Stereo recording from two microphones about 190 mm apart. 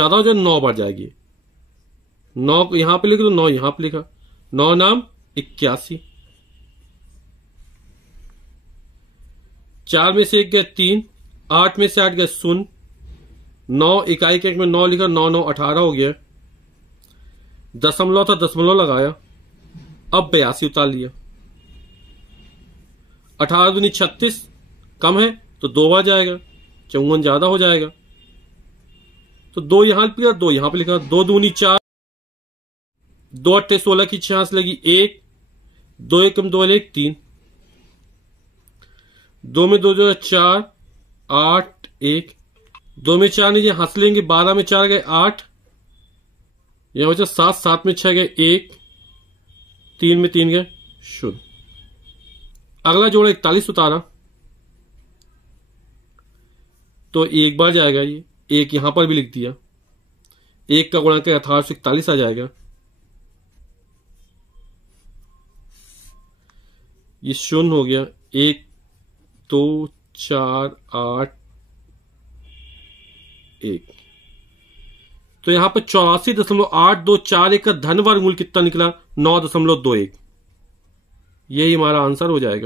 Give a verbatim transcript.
ज्यादा हो जाए नौ बार जाएगी। नौ यहां पे लिखा तो नौ यहां पे लिखा, नौ नाम इक्यासी। चार में से एक गया तीन, आठ में से आठ गया शून्य, नौ इकाई के एक में नौ लिखा, नौ नौ अठारह हो गया। दशमलव था दशमलव लगाया, अब बयासी उतार लिया। अठारह दूनी छत्तीस, कम है तो दो बार जाएगा, चौवन ज्यादा हो जाएगा तो दो यहां पे लिखा, दो यहां पे लिखा। दो दूनी चार, दो अट्ठे सोलह की छियास लगी एक, दो एक कम दो एक तीन, दो में दो जो चार, आठ एक, दो में चार नीचे हंस लेंगे, बारह में चार गए आठ, यहां बचा सात, सात में छह गए एक, तीन में तीन गए शून्य। अगला जोड़ा इकतालीस उतारा तो एक बार जाएगा, ये एक यहां पर भी लिख दिया, एक का गुणा के अठारह सौ इकतालीस आ जाएगा। ये शून्य हो गया, एक दो चार आठ एक, तो यहां पर चौरासी दशमलव आठ दो चार एक का धन वर्गमूल कितना निकला, नौ दशमलव दो एक। यही हमारा आंसर हो जाएगा।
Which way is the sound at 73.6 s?
25° right (ahead or behind).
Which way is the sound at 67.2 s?
20° right (ahead or behind).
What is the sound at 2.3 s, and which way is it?
A man's voice, 25° right (ahead or behind).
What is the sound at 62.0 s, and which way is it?
Speech, 25° right (ahead or behind).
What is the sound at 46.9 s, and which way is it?
Speech, 25° right (ahead or behind).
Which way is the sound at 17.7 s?
25° right (ahead or behind).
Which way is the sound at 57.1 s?
25° right (ahead or behind).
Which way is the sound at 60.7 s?
25° right (ahead or behind).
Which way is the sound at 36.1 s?
25° right (ahead or behind).